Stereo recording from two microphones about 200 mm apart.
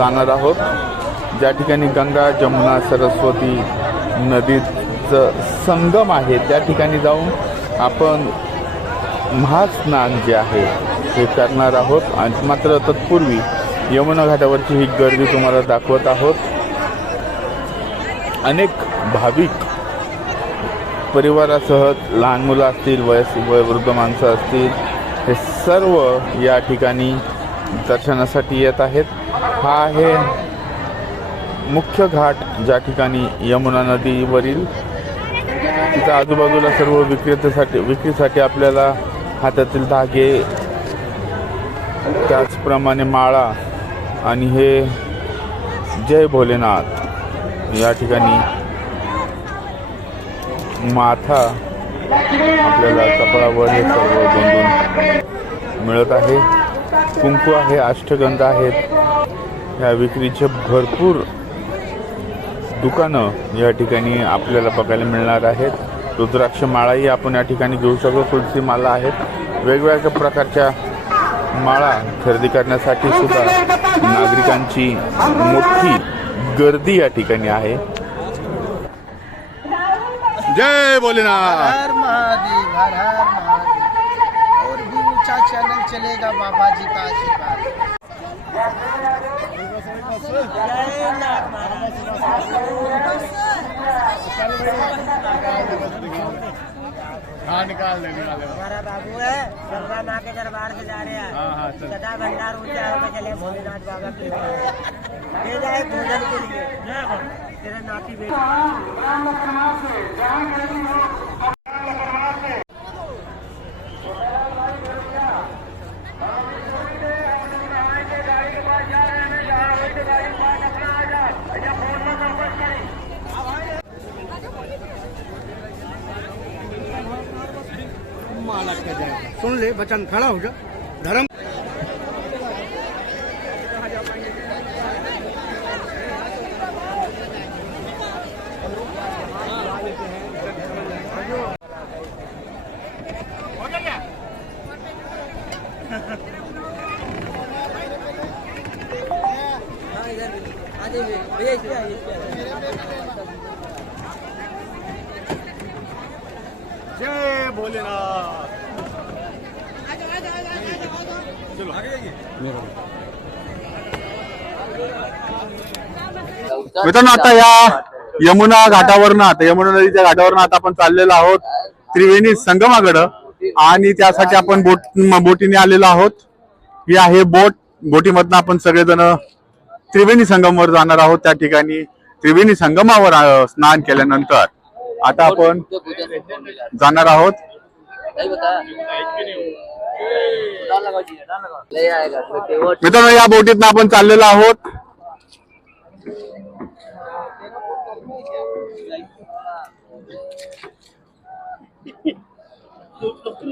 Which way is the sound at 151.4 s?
55° left (ahead or behind).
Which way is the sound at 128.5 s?
30° right (ahead or behind).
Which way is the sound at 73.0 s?
25° right (ahead or behind).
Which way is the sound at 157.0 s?
15° right (ahead or behind).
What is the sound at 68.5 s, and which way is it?
A man's voice, 15° right (ahead or behind).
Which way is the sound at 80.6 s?
Centre (ahead or behind).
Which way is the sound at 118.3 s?
55° right (ahead or behind).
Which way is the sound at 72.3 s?
5° right (ahead or behind).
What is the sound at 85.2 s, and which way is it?
Speech, centre (ahead or behind).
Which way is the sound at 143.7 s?
Centre (ahead or behind).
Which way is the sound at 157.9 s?
Centre (ahead or behind).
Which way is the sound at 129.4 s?
55° right (ahead or behind).